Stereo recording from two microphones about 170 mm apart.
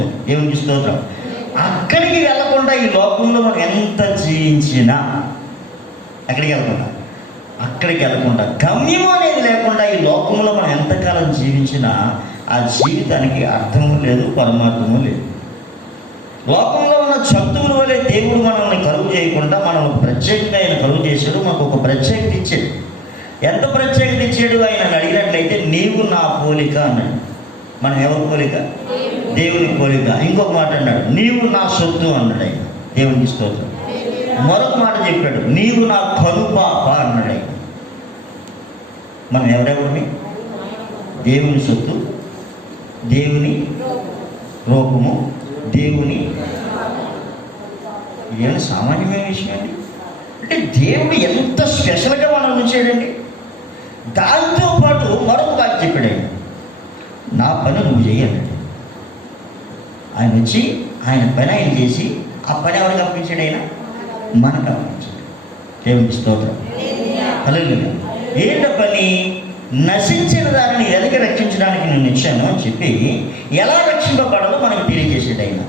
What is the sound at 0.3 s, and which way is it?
Speech, 55° left (ahead or behind).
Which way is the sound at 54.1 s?
55° left (ahead or behind).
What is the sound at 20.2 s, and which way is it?
A man's voice, 55° left (ahead or behind).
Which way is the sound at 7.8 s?
55° left (ahead or behind).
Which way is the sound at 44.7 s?
60° left (ahead or behind).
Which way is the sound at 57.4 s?
50° left (ahead or behind).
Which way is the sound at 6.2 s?
55° left (ahead or behind).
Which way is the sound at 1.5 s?
55° left (ahead or behind).